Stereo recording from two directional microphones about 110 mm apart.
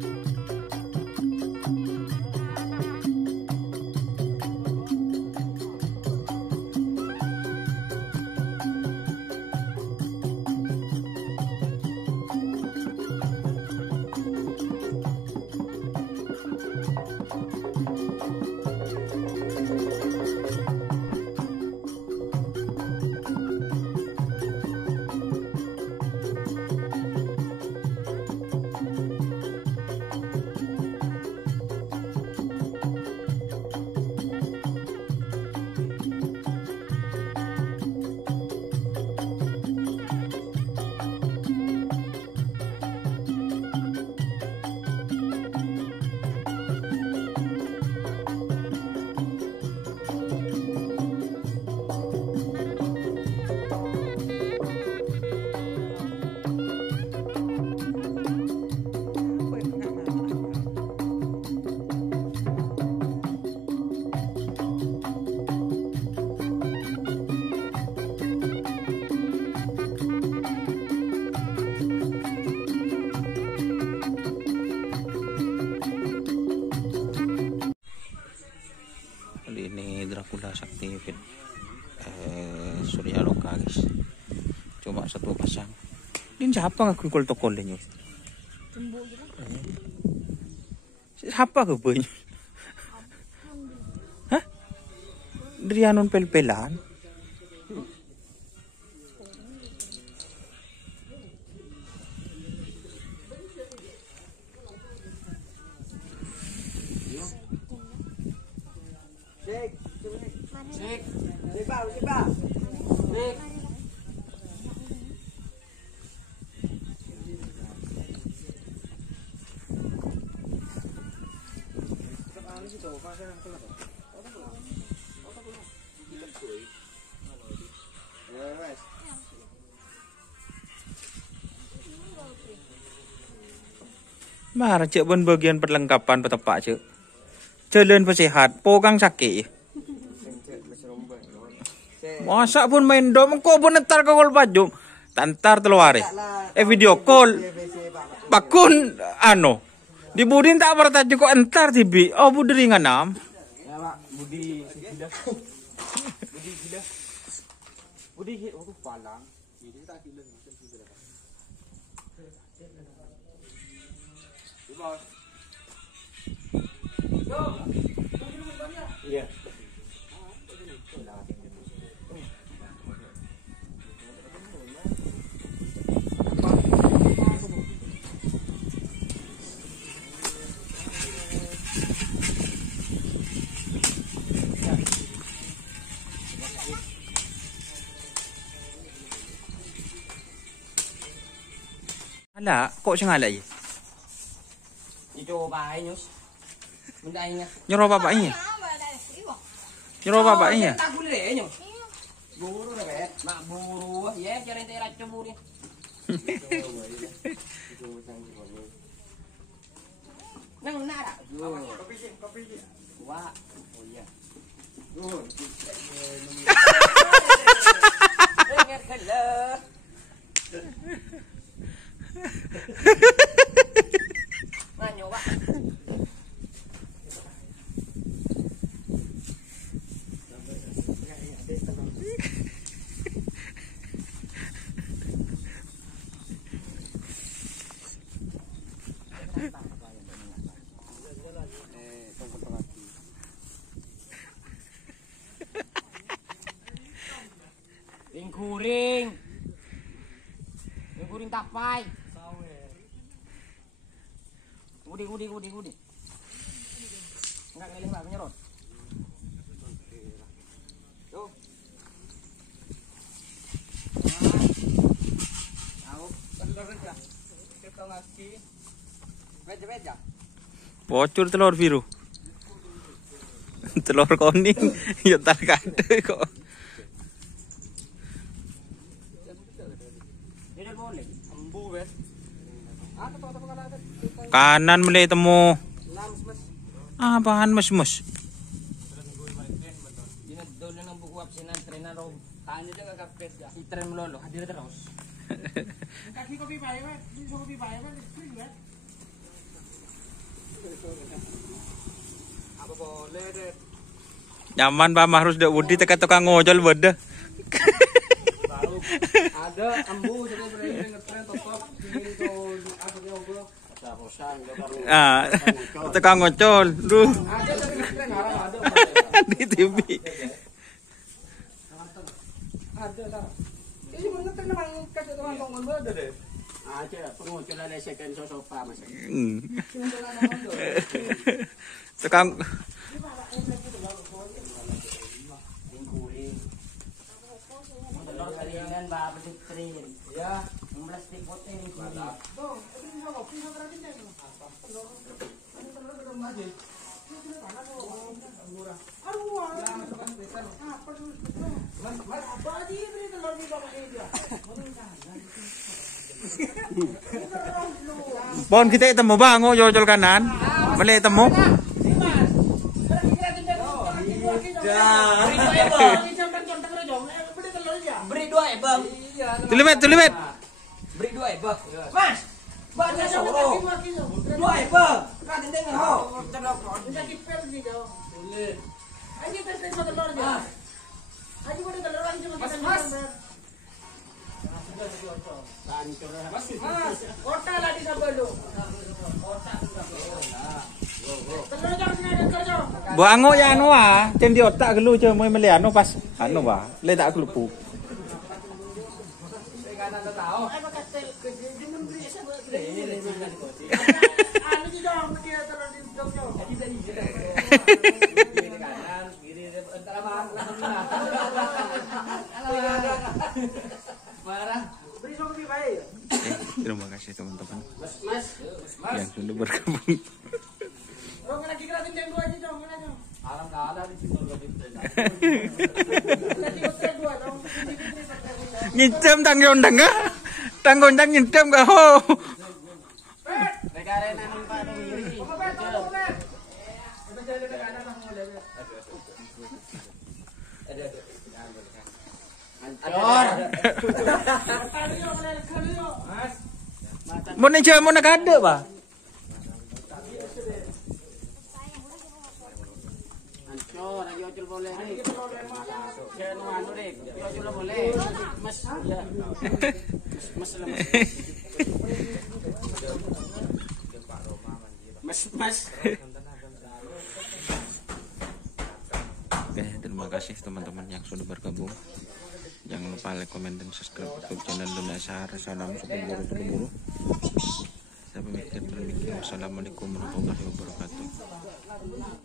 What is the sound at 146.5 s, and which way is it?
Speech, 15° left (ahead or behind).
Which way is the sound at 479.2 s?
5° right (ahead or behind).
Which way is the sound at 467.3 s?
15° right (ahead or behind).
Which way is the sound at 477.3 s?
5° left (ahead or behind).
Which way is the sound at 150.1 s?
10° right (ahead or behind).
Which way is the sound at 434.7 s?
5° right (ahead or behind).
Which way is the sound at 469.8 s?
Centre (ahead or behind).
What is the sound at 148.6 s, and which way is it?
Speech, 15° left (ahead or behind).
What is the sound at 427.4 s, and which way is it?
Chuckle, 10° right (ahead or behind).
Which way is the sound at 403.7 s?
5° right (ahead or behind).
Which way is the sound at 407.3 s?
5° right (ahead or behind).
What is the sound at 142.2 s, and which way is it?
A man's voice, 30° left (ahead or behind).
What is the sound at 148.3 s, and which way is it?
A man's voice, 5° right (ahead or behind).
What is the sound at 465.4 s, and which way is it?
Speech, 15° left (ahead or behind).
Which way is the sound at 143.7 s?
Centre (ahead or behind).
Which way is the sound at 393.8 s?
50° left (ahead or behind).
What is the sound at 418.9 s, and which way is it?
Speech, 15° right (ahead or behind).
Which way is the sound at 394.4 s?
30° left (ahead or behind).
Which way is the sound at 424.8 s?
15° right (ahead or behind).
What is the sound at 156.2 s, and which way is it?
Snake, centre (ahead or behind).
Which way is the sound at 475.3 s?
20° right (ahead or behind).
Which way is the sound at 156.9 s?
Centre (ahead or behind).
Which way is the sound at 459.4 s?
Centre (ahead or behind).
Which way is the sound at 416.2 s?
5° right (ahead or behind).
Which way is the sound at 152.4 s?
Centre (ahead or behind).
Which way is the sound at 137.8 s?
20° right (ahead or behind).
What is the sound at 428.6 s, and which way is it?
A man's voice, 25° right (ahead or behind).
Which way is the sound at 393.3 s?
30° left (ahead or behind).